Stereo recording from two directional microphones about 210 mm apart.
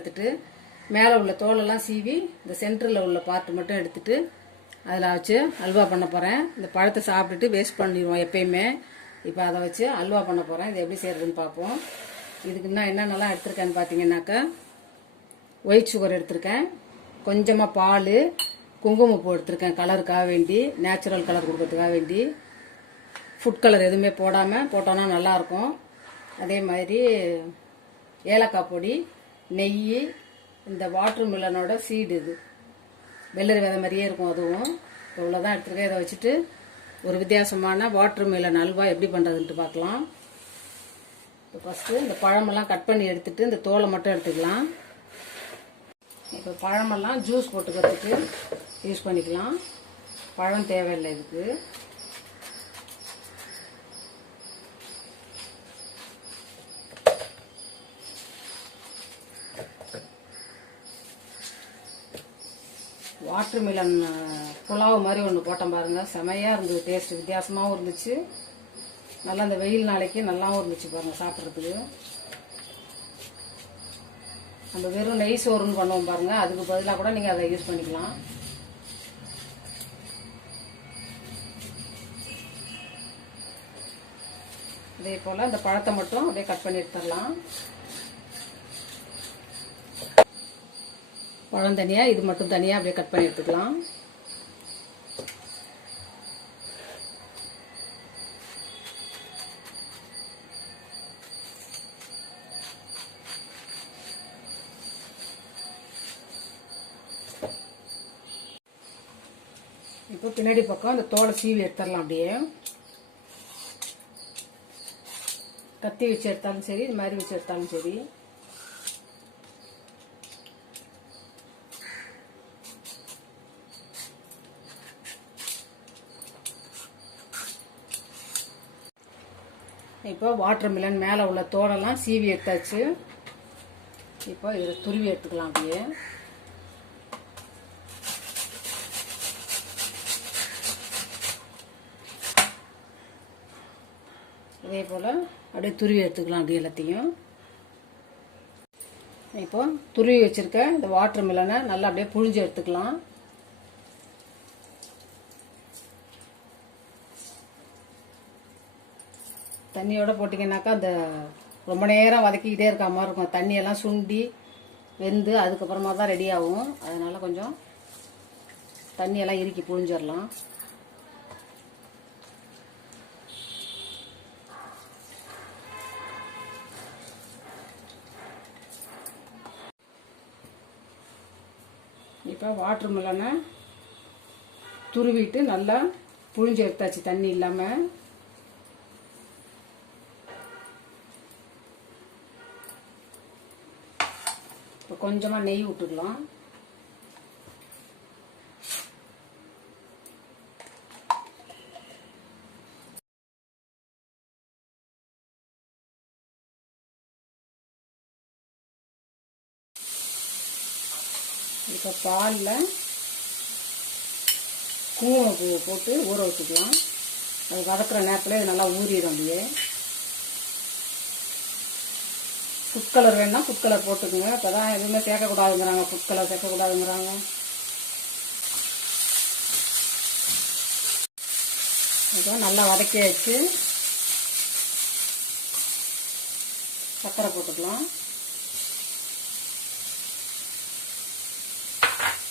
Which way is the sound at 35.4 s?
45° left (ahead or behind).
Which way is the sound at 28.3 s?
45° left (ahead or behind).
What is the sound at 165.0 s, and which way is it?
Speech, 30° left (ahead or behind).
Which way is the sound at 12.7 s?
45° left (ahead or behind).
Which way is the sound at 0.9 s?
50° left (ahead or behind).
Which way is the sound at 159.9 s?
35° left (ahead or behind).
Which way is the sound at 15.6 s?
50° left (ahead or behind).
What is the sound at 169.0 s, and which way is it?
Speech, 25° left (ahead or behind).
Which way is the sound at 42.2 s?
45° left (ahead or behind).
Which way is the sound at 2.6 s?
45° left (ahead or behind).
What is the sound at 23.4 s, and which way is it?
Speech, 45° left (ahead or behind).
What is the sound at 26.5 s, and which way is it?
Speech, 45° left (ahead or behind).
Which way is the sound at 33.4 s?
45° left (ahead or behind).